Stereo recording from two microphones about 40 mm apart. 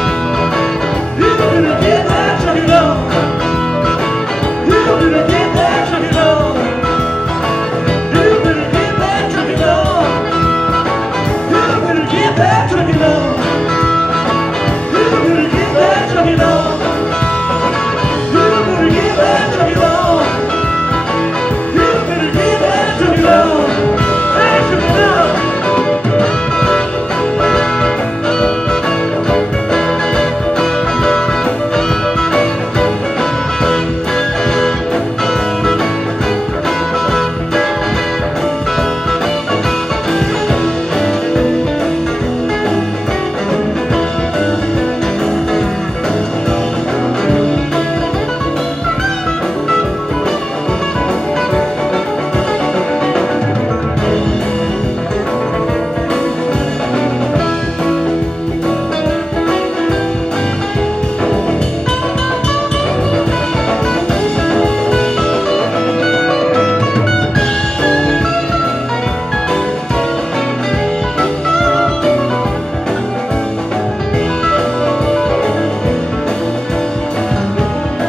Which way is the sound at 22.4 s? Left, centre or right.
Left.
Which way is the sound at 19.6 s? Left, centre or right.
Left.